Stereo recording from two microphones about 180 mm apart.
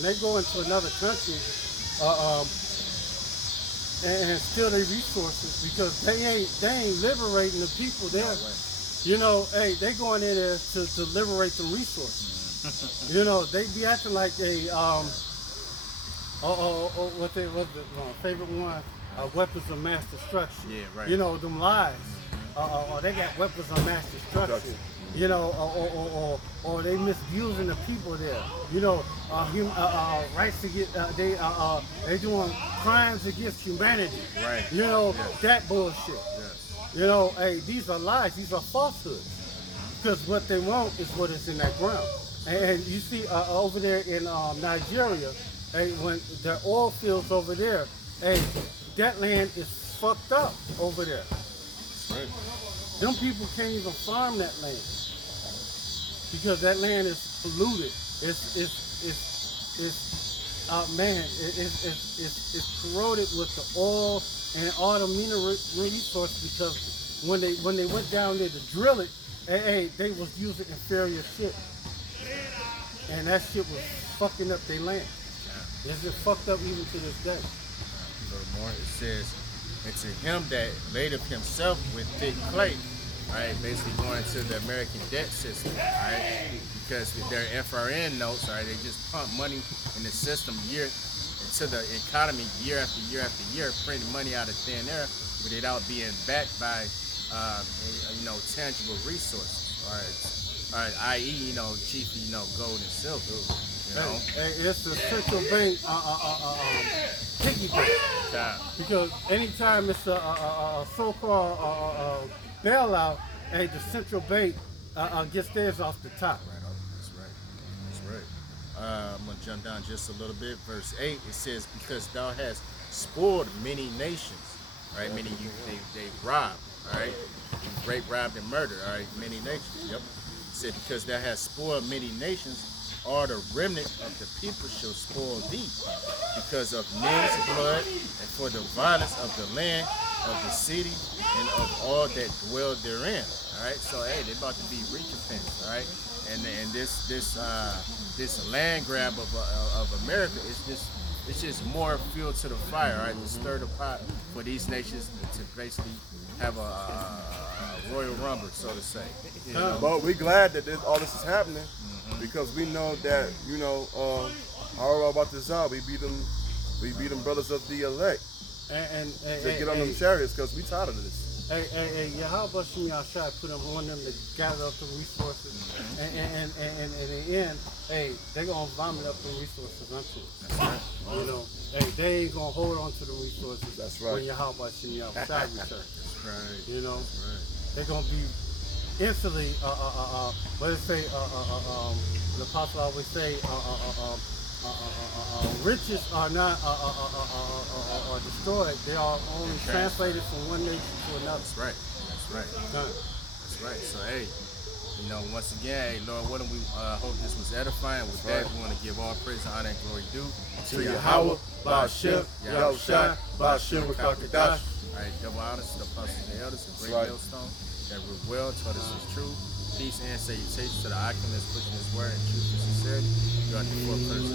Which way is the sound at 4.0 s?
20° left (ahead or behind).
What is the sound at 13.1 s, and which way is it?
Speech, 20° left (ahead or behind).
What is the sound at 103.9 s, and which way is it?
Speech, 25° left (ahead or behind).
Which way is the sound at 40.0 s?
20° left (ahead or behind).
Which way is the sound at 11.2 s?
20° left (ahead or behind).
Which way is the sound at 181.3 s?
30° left (ahead or behind).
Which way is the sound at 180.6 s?
50° right (ahead or behind).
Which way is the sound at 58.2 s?
25° left (ahead or behind).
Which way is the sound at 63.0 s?
25° left (ahead or behind).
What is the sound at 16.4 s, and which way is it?
Speech, 30° left (ahead or behind).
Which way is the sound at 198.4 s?
25° left (ahead or behind).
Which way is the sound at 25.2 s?
20° left (ahead or behind).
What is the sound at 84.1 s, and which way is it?
Speech, centre (ahead or behind).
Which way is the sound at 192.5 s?
25° left (ahead or behind).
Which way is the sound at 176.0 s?
25° left (ahead or behind).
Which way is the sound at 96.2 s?
5° left (ahead or behind).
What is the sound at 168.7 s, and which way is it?
Speech, 25° left (ahead or behind).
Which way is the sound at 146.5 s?
5° left (ahead or behind).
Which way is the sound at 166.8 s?
15° right (ahead or behind).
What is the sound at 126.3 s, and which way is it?
Speech, 5° left (ahead or behind).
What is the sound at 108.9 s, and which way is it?
Speech, 30° left (ahead or behind).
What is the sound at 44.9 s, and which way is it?
Speech, 25° left (ahead or behind).